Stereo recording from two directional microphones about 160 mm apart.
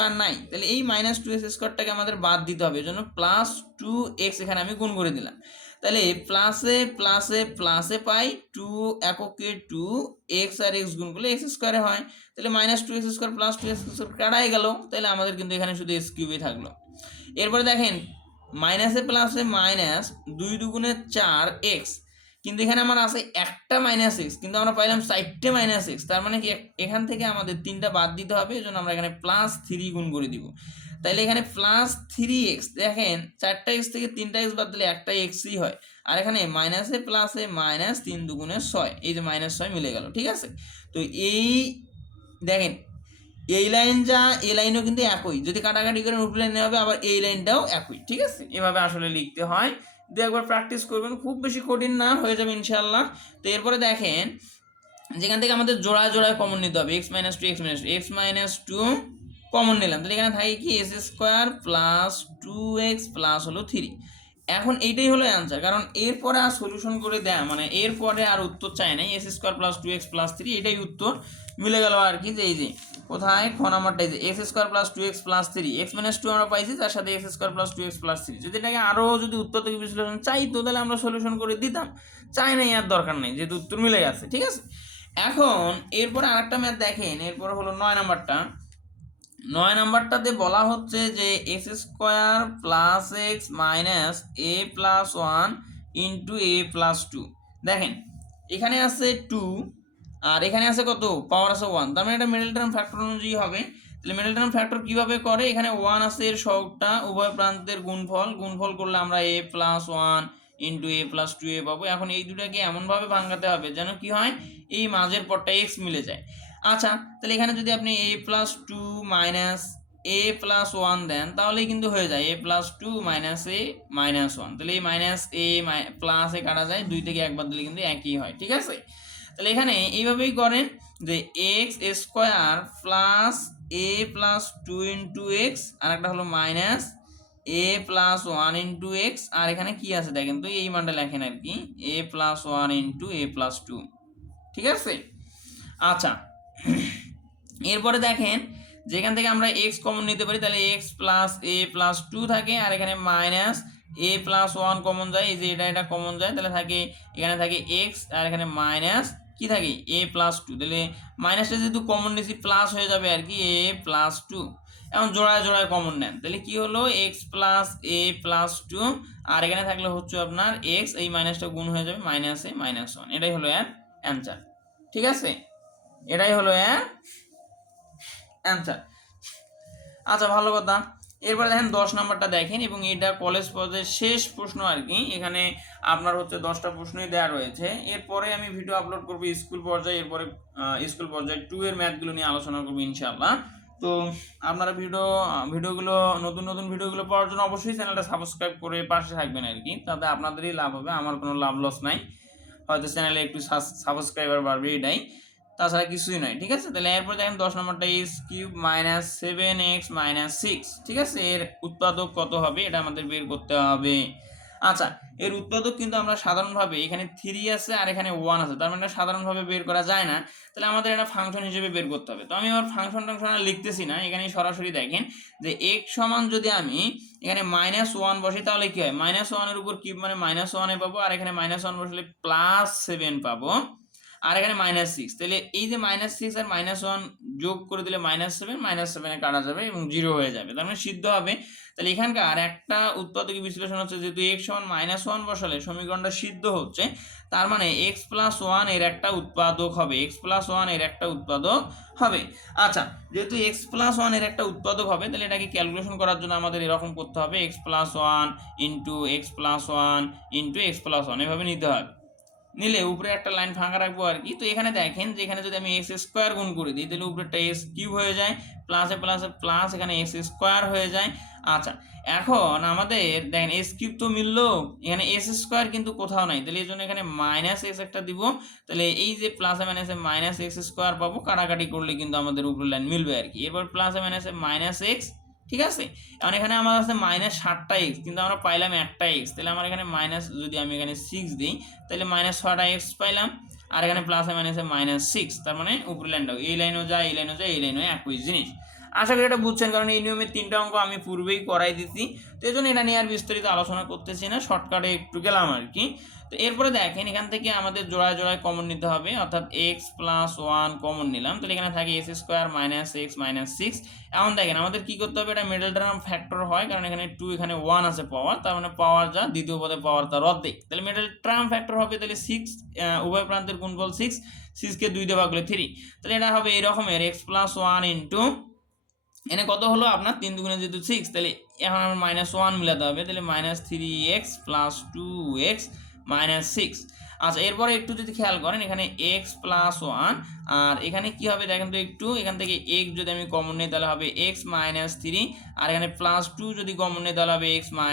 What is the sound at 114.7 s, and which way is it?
A man's voice, 35° left (ahead or behind).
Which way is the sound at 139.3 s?
35° left (ahead or behind).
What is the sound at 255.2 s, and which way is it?
Speech, 40° left (ahead or behind).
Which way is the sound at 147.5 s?
35° left (ahead or behind).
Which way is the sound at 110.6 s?
40° left (ahead or behind).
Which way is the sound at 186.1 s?
15° left (ahead or behind).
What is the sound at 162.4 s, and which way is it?
A man's voice, 35° left (ahead or behind).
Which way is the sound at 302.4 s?
20° left (ahead or behind).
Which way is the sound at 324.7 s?
40° left (ahead or behind).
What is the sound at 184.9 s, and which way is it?
Speech, 5° left (ahead or behind).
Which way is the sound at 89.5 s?
30° left (ahead or behind).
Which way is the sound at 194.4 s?
25° left (ahead or behind).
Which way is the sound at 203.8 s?
15° left (ahead or behind).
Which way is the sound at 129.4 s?
35° left (ahead or behind).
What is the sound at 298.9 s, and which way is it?
Speech, 10° left (ahead or behind).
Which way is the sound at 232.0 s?
30° left (ahead or behind).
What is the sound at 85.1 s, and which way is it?
Speech, 35° left (ahead or behind).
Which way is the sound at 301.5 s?
Centre (ahead or behind).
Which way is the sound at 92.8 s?
20° left (ahead or behind).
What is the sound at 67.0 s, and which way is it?
A man's voice, 35° left (ahead or behind).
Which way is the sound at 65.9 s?
20° left (ahead or behind).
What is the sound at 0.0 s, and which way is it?
Speech, 30° left (ahead or behind).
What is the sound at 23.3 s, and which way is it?
Speech, 30° left (ahead or behind).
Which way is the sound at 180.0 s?
20° left (ahead or behind).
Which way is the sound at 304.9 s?
20° left (ahead or behind).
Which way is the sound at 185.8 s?
5° right (ahead or behind).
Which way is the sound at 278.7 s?
35° left (ahead or behind).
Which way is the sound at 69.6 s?
45° left (ahead or behind).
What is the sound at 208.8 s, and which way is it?
Speech, 20° left (ahead or behind).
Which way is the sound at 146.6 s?
45° left (ahead or behind).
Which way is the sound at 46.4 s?
35° left (ahead or behind).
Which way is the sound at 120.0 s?
40° left (ahead or behind).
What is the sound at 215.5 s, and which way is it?
A man's voice, 40° left (ahead or behind).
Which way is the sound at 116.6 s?
40° left (ahead or behind).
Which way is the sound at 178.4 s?
20° left (ahead or behind).